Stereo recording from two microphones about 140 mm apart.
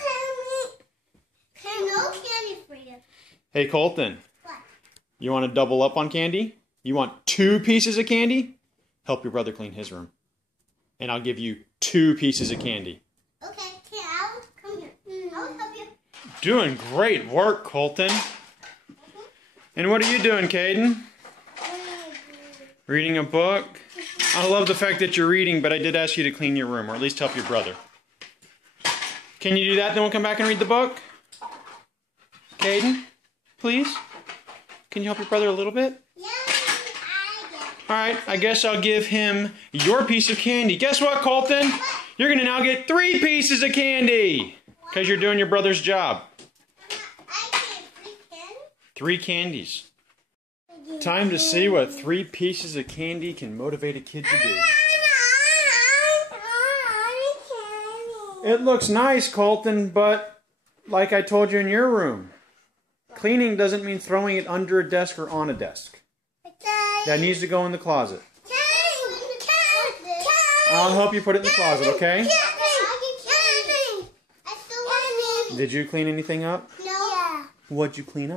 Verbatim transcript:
No candy for you. Hey, Colton. What? You want to double up on candy? You want two pieces of candy? Help your brother clean his room. And I'll give you two pieces of candy. Okay, here, I'll come here. I'll help you. Doing great work, Colton. Mm-hmm. And what are you doing, Caden? Reading a book? I love the fact that you're reading, but I did ask you to clean your room, or at least help your brother. Can you do that, then we'll come back and read the book? Caden, please? Can you help your brother a little bit? Yeah, I guess. Alright, I guess I'll give him your piece of candy. Guess what, Colton? What? You're going to now get three pieces of candy. Because you're doing your brother's job. I get three candies? Three candies. Time to see what three pieces of candy can motivate a kid to do. It looks nice, Colton, but like I told you in your room, cleaning doesn't mean throwing it under a desk or on a desk. That needs to go in the closet. I'll help you put it in the closet, okay? Did you clean anything up? No. What'd you clean up?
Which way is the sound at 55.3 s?
40° left (ahead or behind).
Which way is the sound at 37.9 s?
5° right (ahead or behind).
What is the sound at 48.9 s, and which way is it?
Speech, 10° right (ahead or behind).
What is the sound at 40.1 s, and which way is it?
Speech, 10° right (ahead or behind).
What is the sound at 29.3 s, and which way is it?
Speech, 5° right (ahead or behind).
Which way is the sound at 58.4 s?
20° right (ahead or behind).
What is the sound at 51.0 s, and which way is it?
Speech, 20° left (ahead or behind).